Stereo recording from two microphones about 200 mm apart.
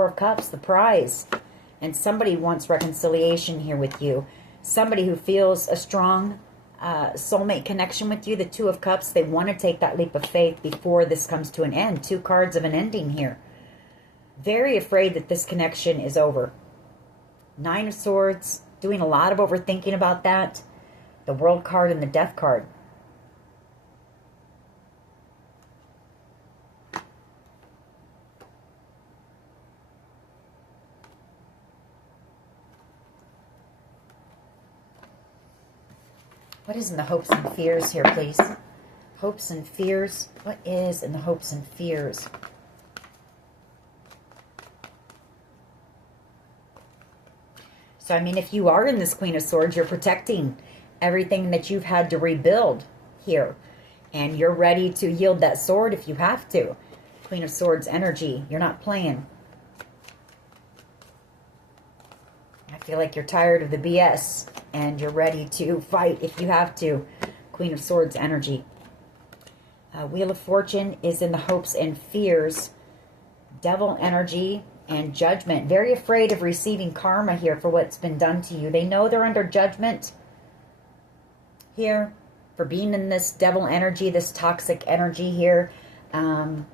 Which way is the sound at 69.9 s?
50° left (ahead or behind).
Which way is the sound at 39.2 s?
45° left (ahead or behind).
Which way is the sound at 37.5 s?
45° left (ahead or behind).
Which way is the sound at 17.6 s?
50° left (ahead or behind).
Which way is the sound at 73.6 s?
50° left (ahead or behind).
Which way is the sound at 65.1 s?
45° left (ahead or behind).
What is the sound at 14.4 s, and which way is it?
A woman's voice, 50° left (ahead or behind).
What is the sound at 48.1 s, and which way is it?
A woman's voice, 45° left (ahead or behind).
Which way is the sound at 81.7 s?
45° left (ahead or behind).